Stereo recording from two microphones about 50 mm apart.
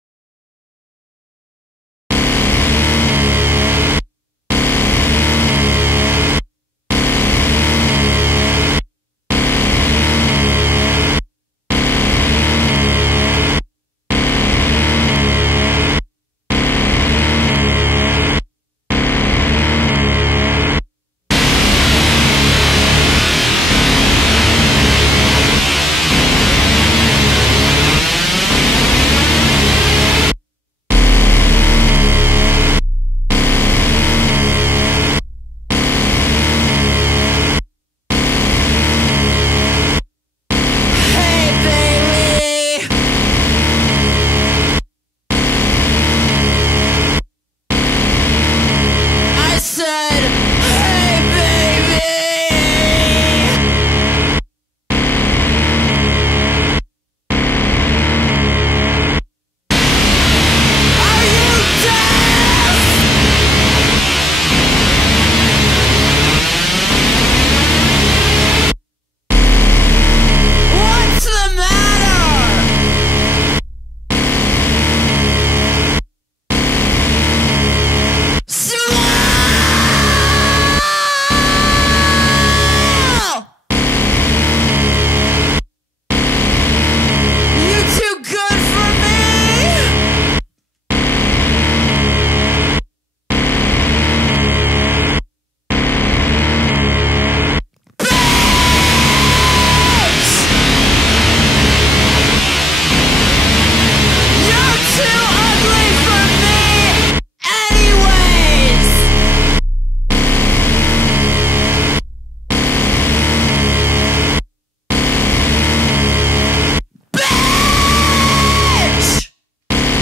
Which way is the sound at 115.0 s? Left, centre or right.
Left.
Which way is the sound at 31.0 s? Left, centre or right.
Left.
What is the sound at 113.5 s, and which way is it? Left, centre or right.
Music, right.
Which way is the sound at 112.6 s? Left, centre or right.
Left.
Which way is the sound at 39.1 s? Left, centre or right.
Right.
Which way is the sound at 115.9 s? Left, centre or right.
Right.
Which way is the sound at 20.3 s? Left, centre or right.
Right.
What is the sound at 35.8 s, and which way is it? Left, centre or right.
Vehicle, left.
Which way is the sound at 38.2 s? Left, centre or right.
Left.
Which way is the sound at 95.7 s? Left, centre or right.
Left.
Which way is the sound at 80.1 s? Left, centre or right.
Right.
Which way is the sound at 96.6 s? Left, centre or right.
Right.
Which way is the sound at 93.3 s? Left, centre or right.
Left.